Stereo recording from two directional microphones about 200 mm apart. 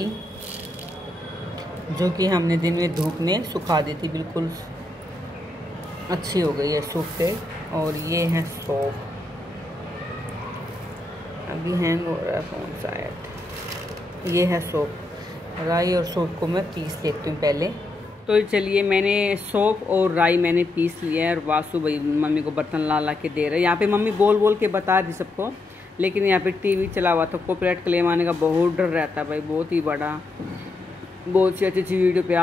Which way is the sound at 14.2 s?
15° right (ahead or behind).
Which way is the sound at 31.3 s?
10° right (ahead or behind).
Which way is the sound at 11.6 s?
15° right (ahead or behind).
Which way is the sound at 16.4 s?
20° right (ahead or behind).